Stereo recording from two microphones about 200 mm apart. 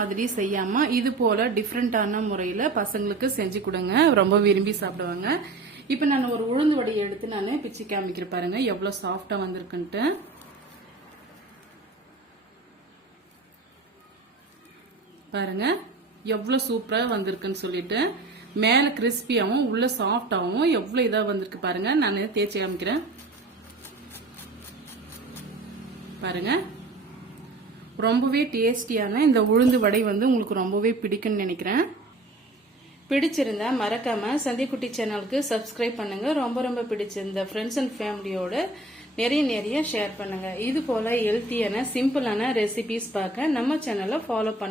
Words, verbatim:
மாதிரி செய்யாம இது போல டிஃப்ரெண்டான முறையில பசங்களுக்கு செஞ்சு கொடுங்க, ரொம்ப விரும்பி சாப்பிடுவாங்க. இப்ப நான் ஒரு உளுந்து வடையை எடுத்து நான் பிச்சு காமிக்கிறேன் பாருங்க எவ்வளவு சாஃப்டா வந்திருக்குன்ட்டு. பாருங்க எவ்வளவு சூப்பரா வந்திருக்குன்னு சொல்லிட்டு, மேல கிறிஸ்பியாவும் உள்ள சாஃப்டாவும் எவ்வளவு இதா வந்திருக்கு பாருங்க. நான் தேய்ச்சி காமிக்கிறேன் பாருங்க. ரொம்பவே டேஸ்டியான இந்த உளுந்து வடை வந்து உங்களுக்கு ரொம்பவே பிடிக்கும்னு நினைக்கிறேன். பிடிச்சிருந்தா மறக்காம சந்திக்குட்டி சேனலுக்கு சப்ஸ்கிரைப் பண்ணுங்க. ரொம்ப ரொம்ப பிடிச்சிருந்த ஃப்ரெண்ட்ஸ் அண்ட் ஃபேமிலியோட நிறைய நிறைய ஷேர் பண்ணுங்க. இது போல ஹெல்த்தியான சிம்பிளான ரெசிபிஸ் பார்க்க நம்ம சேனலை ஃபாலோ பண்ணுங்க.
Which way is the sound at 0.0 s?
40° right (ahead or behind).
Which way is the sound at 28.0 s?
55° right (ahead or behind).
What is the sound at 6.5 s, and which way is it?
A woman's voice, 25° right (ahead or behind).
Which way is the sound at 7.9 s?
45° right (ahead or behind).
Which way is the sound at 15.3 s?
55° right (ahead or behind).